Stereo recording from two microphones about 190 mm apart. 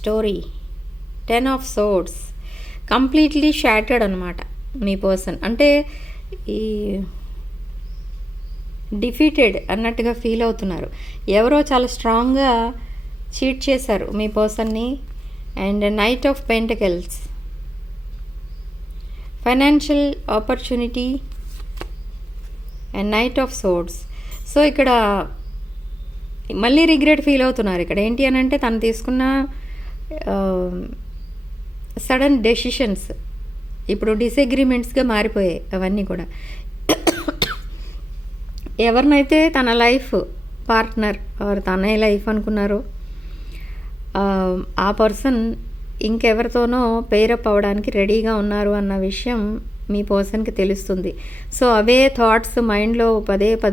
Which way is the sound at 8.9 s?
10° left (ahead or behind).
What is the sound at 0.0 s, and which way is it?
A woman's voice, 5° left (ahead or behind).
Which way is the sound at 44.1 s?
5° left (ahead or behind).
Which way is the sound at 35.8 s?
5° left (ahead or behind).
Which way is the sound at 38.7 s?
10° right (ahead or behind).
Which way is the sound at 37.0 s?
20° left (ahead or behind).